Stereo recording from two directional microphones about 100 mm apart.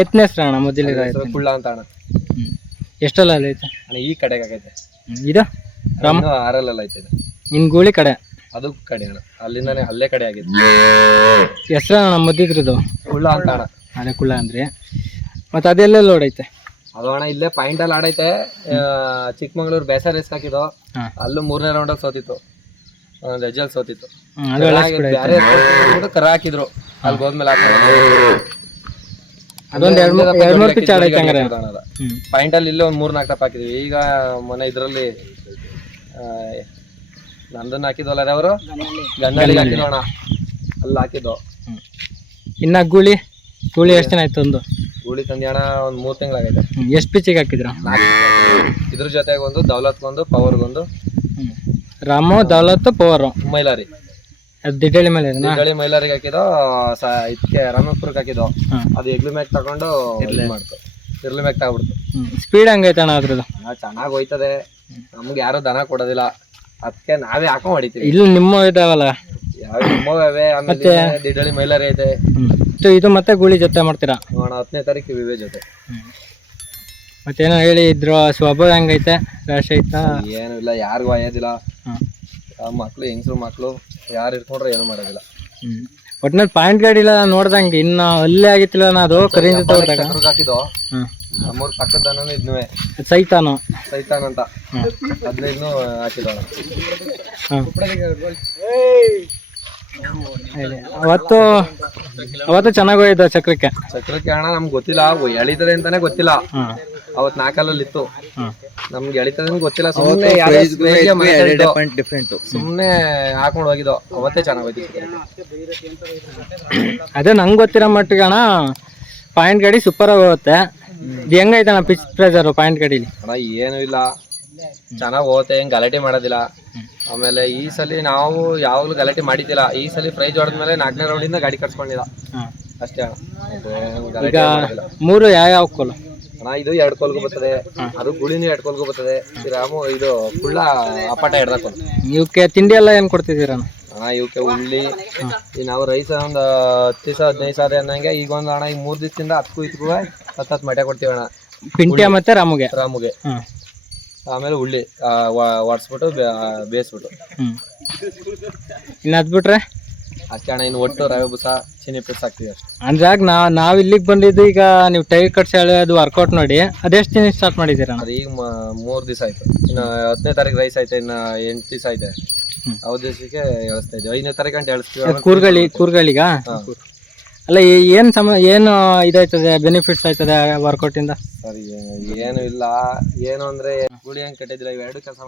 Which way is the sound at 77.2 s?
5° left (ahead or behind).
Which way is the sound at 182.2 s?
40° left (ahead or behind).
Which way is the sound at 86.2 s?
20° left (ahead or behind).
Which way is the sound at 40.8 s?
30° left (ahead or behind).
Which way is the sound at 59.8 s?
20° left (ahead or behind).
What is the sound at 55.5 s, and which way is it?
Speech, 50° left (ahead or behind).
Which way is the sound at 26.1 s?
55° left (ahead or behind).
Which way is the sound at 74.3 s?
30° left (ahead or behind).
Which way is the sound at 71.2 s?
35° left (ahead or behind).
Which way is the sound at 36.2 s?
35° left (ahead or behind).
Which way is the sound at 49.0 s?
45° left (ahead or behind).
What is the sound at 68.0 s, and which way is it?
Speech, 10° left (ahead or behind).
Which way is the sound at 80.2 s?
45° left (ahead or behind).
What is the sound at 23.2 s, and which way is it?
Speech, 45° left (ahead or behind).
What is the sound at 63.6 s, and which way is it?
Speech, 30° left (ahead or behind).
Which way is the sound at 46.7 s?
5° left (ahead or behind).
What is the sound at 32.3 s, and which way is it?
Speech, 60° left (ahead or behind).